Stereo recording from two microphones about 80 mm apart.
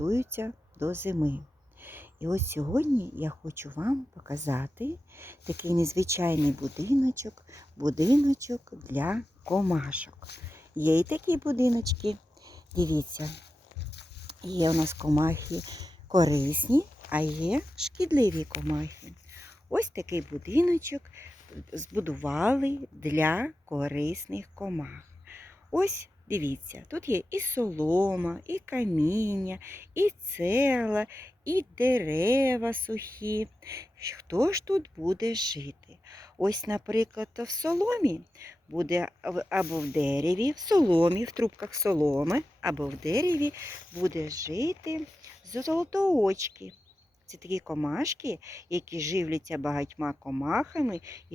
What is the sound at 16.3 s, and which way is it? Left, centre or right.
Speech, right.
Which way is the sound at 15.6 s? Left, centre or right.
Right.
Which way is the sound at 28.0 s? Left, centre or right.
Right.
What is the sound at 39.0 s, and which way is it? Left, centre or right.
Speech, right.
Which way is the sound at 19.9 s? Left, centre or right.
Right.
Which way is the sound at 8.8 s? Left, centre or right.
Right.